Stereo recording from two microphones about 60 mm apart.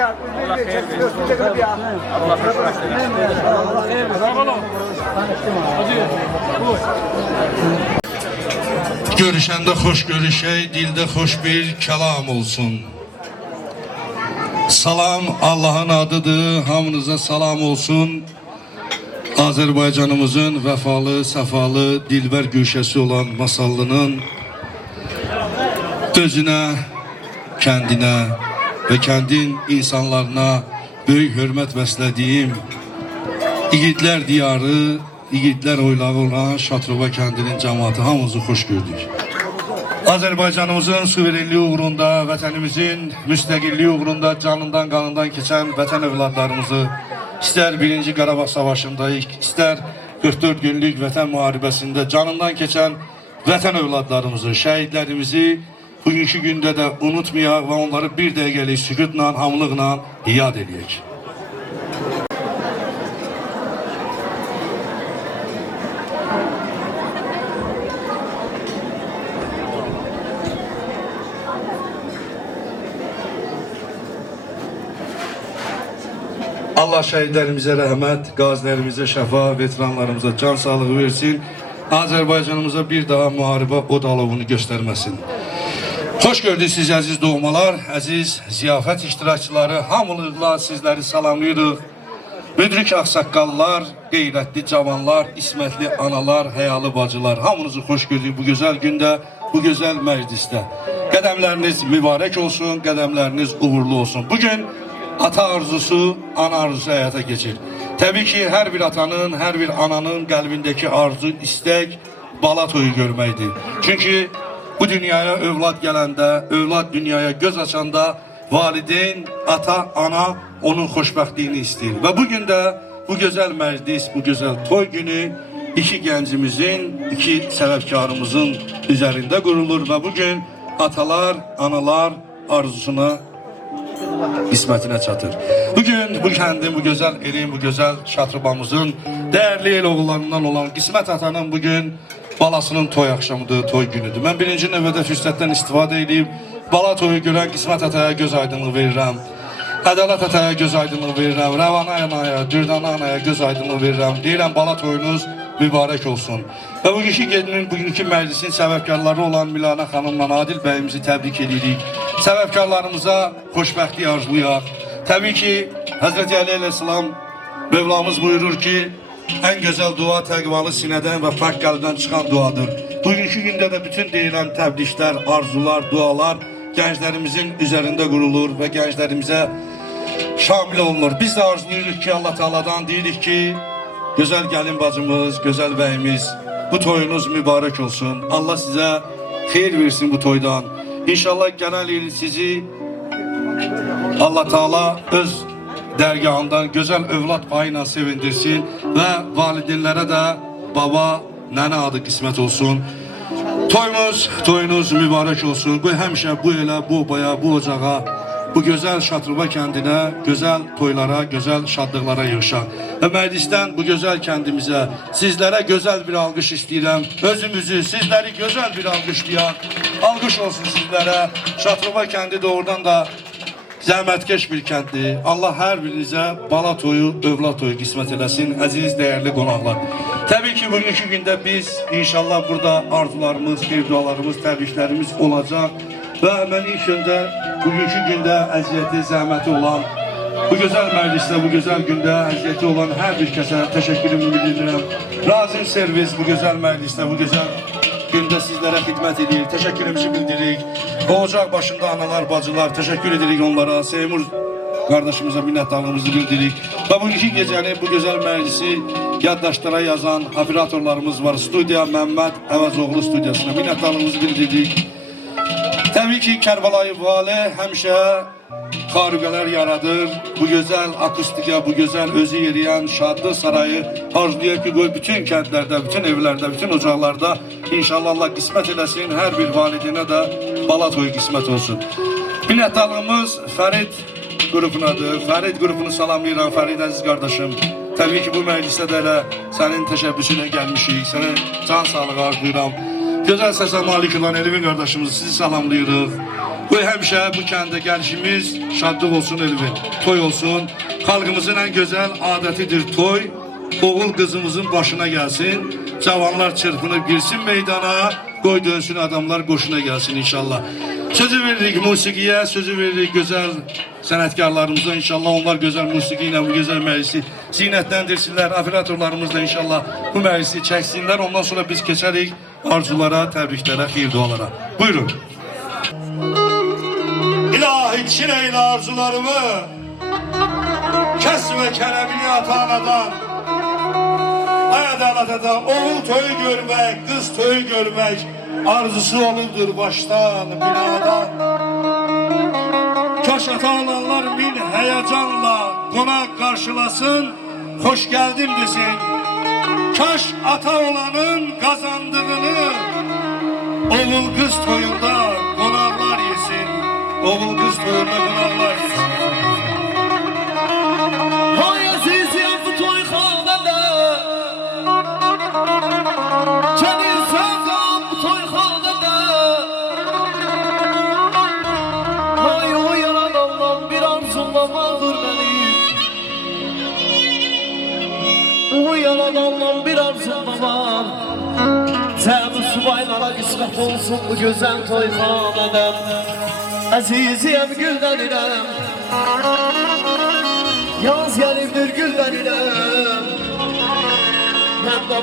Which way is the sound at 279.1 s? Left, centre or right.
Right.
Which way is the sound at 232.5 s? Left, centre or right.
Left.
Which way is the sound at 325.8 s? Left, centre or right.
Right.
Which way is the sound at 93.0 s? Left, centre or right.
Right.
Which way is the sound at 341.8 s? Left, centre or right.
Right.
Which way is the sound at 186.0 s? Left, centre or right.
Right.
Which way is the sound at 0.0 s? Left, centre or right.
Left.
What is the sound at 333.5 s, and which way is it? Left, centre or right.
Music, right.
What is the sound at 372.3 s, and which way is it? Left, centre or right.
Music, right.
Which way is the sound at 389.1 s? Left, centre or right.
Right.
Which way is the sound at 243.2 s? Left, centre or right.
Right.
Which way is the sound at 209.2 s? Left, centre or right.
Right.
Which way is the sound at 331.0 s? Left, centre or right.
Right.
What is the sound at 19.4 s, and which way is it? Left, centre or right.
Mantra, centre.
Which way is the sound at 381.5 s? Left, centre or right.
Right.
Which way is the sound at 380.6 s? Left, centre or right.
Right.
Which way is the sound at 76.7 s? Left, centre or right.
Left.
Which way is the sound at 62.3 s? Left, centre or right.
Right.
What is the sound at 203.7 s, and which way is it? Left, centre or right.
A man's voice, right.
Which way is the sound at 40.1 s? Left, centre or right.
Right.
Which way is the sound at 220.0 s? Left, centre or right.
Centre.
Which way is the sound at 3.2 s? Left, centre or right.
Right.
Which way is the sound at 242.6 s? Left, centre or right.
Centre.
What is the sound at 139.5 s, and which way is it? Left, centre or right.
A man's voice, right.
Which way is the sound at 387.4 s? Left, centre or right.
Right.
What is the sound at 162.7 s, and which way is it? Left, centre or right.
A man's voice, right.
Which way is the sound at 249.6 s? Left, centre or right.
Right.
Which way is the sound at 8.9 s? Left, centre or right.
Centre.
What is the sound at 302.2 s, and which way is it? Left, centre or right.
A man's voice, right.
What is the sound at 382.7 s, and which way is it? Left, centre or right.
Speech, right.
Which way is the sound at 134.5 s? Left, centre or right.
Right.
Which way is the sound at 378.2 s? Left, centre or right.
Right.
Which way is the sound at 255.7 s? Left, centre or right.
Right.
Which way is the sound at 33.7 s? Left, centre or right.
Centre.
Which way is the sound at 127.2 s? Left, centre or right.
Right.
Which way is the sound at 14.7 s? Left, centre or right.
Centre.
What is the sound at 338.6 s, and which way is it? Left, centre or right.
A man's voice, right.